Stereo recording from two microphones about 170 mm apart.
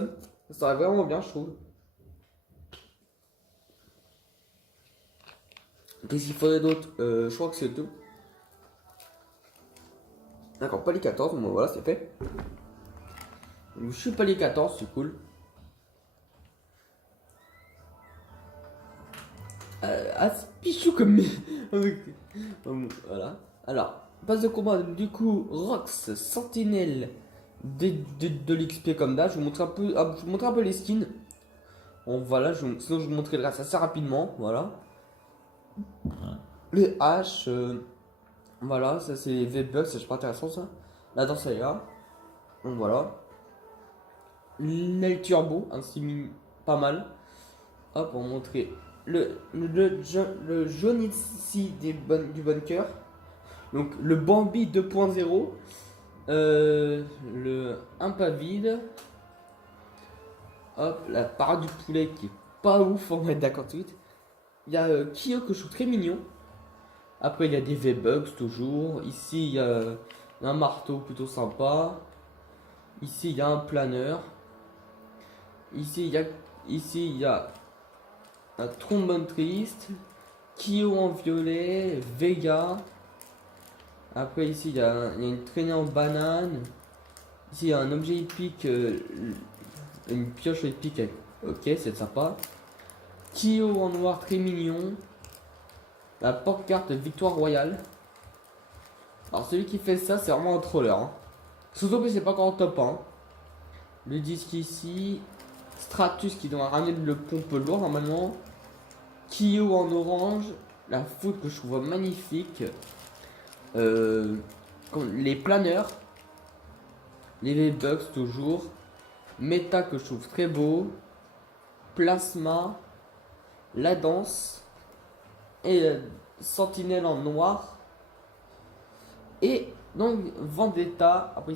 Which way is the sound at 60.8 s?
35° left (ahead or behind).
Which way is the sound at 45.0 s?
35° left (ahead or behind).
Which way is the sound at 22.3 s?
35° left (ahead or behind).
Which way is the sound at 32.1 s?
30° left (ahead or behind).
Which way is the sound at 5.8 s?
35° left (ahead or behind).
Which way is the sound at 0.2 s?
35° left (ahead or behind).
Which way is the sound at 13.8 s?
35° left (ahead or behind).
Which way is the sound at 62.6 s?
35° left (ahead or behind).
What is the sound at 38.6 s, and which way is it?
Speech, 30° left (ahead or behind).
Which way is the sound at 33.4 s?
85° left.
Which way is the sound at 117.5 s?
35° left (ahead or behind).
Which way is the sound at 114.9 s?
35° left (ahead or behind).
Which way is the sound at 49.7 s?
35° left (ahead or behind).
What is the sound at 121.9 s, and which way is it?
Speech, 35° left (ahead or behind).